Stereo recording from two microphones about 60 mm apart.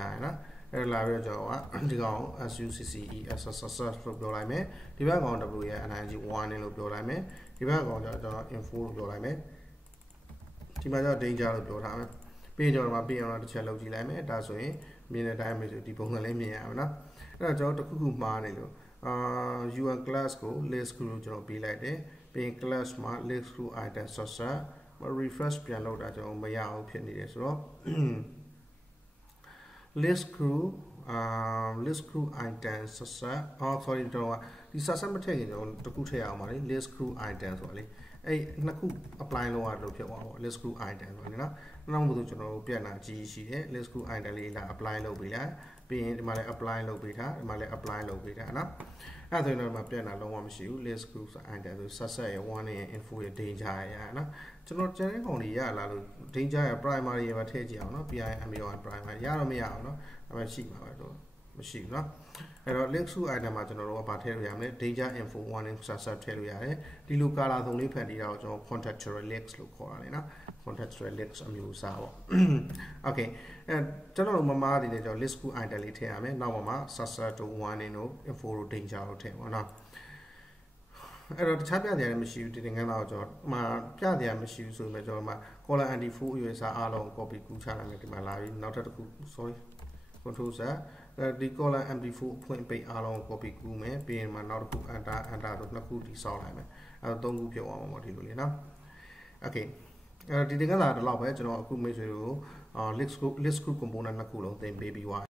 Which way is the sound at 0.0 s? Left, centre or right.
Centre.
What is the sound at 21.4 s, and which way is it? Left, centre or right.
Speech, centre.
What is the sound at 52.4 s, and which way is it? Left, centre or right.
Speech, centre.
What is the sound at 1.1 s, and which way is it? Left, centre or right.
Speech, centre.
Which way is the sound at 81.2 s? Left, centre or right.
Centre.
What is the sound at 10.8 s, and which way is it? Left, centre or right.
Speech, centre.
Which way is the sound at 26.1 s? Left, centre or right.
Centre.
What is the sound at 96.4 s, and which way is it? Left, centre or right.
Speech, centre.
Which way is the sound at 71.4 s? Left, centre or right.
Centre.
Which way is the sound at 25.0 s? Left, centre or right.
Left.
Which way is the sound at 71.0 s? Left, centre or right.
Centre.